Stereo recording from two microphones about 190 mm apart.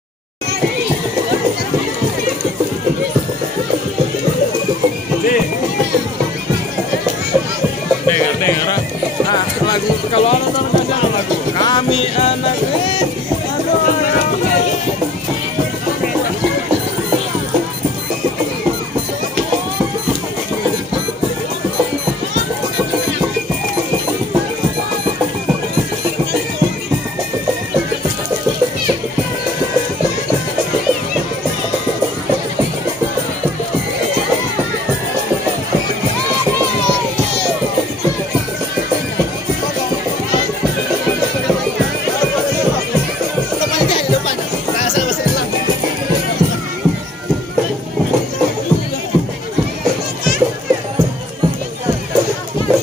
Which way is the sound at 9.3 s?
25° left (ahead or behind).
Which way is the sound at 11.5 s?
25° left (ahead or behind).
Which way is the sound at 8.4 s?
15° left (ahead or behind).